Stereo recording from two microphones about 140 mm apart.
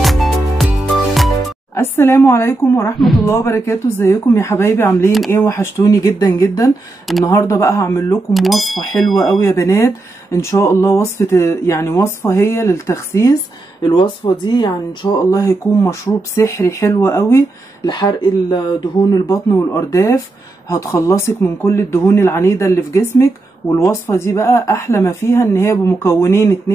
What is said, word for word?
السلام عليكم ورحمة الله وبركاته. ازيكم يا حبايبي؟ عاملين ايه؟ وحشتوني جدا جدا. النهارده بقى هعمل لكم وصفة حلوة قوي يا بنات ان شاء الله. وصفة يعني وصفة هي للتخسيس. الوصفة دي يعني ان شاء الله هيكون مشروب سحري حلو قوي لحرق الدهون البطن والارداف. هتخلصك من كل الدهون العنيدة اللي في جسمك. والوصفة دي بقى احلى ما فيها ان هي بمكونين اتنين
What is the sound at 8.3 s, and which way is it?
Speech, centre (ahead or behind).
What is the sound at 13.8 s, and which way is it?
Speech, 35° left (ahead or behind).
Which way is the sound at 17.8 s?
30° left (ahead or behind).